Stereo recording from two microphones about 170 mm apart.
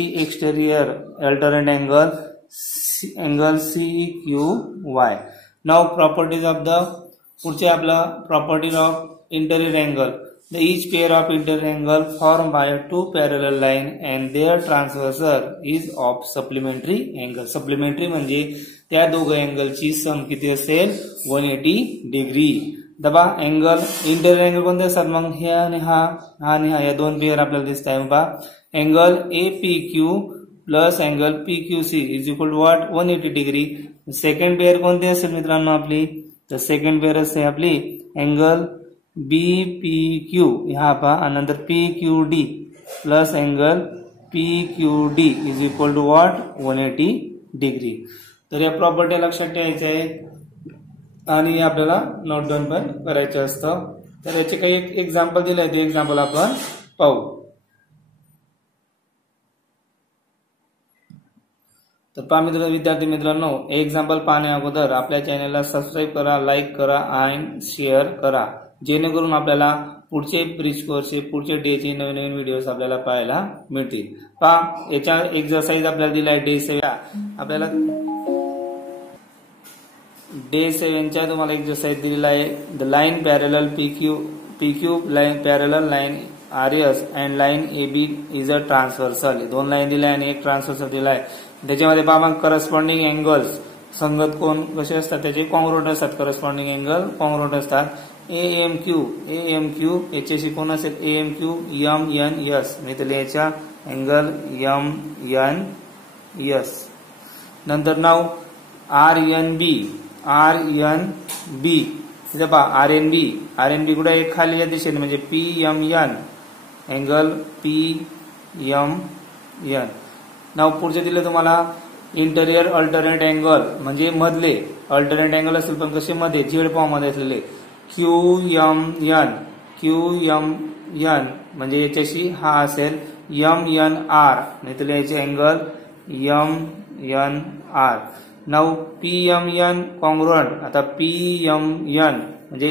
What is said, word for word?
exterior alternate angle C, angle C Q Y. Now properties of the पुढचे आपला properties of interior angle. The each pair of interior angle formed by two parallel line and their transversal is of supplementary angle. Supplementary म्हणजे त्या दोघ angle ची सम किती असेल one eighty degree. दबा angle interior angle कोणते असतात मग हे आणि हा हा आणि हा या दोन पेयर आपल्याला दिसत आहे बघा. Angle A P Q plus angle P Q C is equal to what one eighty degree. Second pair कोणते असेल मित्रांनो आपली तर सेकंड पेयर असते आपली अँगल B P Q यहाँ पहा आणि नंतर P Q D plus angle P Q D is equal to what one eighty degree. तर या प्रॉपर्टी लक्षात ठेवायच्या आहे आणि आपल्याला नोट डाऊन पण करायचं असतं. तर याचे काही एक एक्झाम्पल दिले आहे ते एक्झाम्पल आपण पाहू. तर पहा मित्र विद्यार्थी मित्रांनो एक्झाम्पल पाहण्या अगोदर आपल्या चॅनलला सबस्क्राईब करा, लाईक करा आणि शेअर करा जेणेकरून आपल्याला पुढचे ब्रिज कोर्सचे पुढचे डेचे नवीन नवीन व्हिडिओज आपल्याला पाहायला मिळतील. पहा याचा एक्सरसाइज आपल्याला दिलाय डे सेवन. आपल्याला डे सेव्हनच्या तुम्हाला एक्सरसाइज दिलेला आहे. The line parallel P Q P Q line parallel line R S and line A B is a transversal. दोन लाईन दिल्या आणि एक ट्रान्सव्हर्सल दिलाय. त्याच्यामध्ये पहा मग करस्पॉन्डिंग अँगल्स संगत कोण कसे असतात त्याचे कॉन्ग्रुएंट असतात. करस्पॉन्डिंग अँगल कॉन्ग्रुएंट असतात. A M Q A M Q याच्याशी कोण असेल A M Q M N S मी तर लिहायचा अँगल एम एन एस. नंतर नाव are N B are N B इथं पहा are N B are N B कुठे एक खालीच्या दिशेने म्हणजे P M N angle P M N. नाव पुढचे दिले तुम्हाला इंटेरियर अल्टरनेट अँगल म्हणजे मधले अल्टरनेट अँगल असेल पण कसे मध्ये झेड फॉर्म मध्ये असलेले Q M N Q M N म्हणजे याच्याशी हा असेल एम एन आर नाही तर याचे अँगल एम एन आर. नाव पी एम एन कॉन्ग्रुएंट आता पी एम एन म्हणजे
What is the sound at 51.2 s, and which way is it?
A man's voice, 35° left (ahead or behind).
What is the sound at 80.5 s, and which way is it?
A man's voice, 30° left (ahead or behind).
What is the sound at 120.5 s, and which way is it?
A man's voice, 25° left (ahead or behind).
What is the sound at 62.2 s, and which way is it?
A man's voice, 30° left (ahead or behind).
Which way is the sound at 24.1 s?
35° left (ahead or behind).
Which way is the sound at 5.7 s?
35° left (ahead or behind).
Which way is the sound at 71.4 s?
30° left (ahead or behind).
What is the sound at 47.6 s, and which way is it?
A man's voice, 30° left (ahead or behind).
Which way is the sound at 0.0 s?
30° left (ahead or behind).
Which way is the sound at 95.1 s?
30° left (ahead or behind).